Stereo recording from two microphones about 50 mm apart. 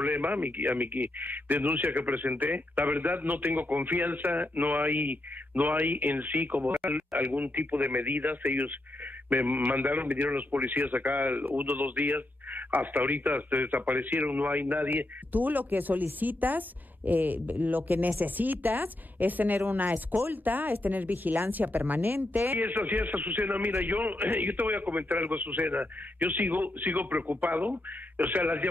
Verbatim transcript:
problema, mi, a mi denuncia que presenté. La verdad no tengo confianza, no hay no hay en sí como tal algún tipo de medidas. Ellos me mandaron, me dieron los policías acá uno o dos días, hasta ahorita se desaparecieron, no hay nadie. Tú lo que solicitas, eh, lo que necesitas es tener una escolta, es tener vigilancia permanente. Sí, eso, sí, eso, Azucena. Mira, yo, yo te voy a comentar algo, Azucena. Yo sigo, sigo preocupado, o sea, las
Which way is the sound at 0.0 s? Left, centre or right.
Right.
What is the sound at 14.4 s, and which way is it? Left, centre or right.
Speech, right.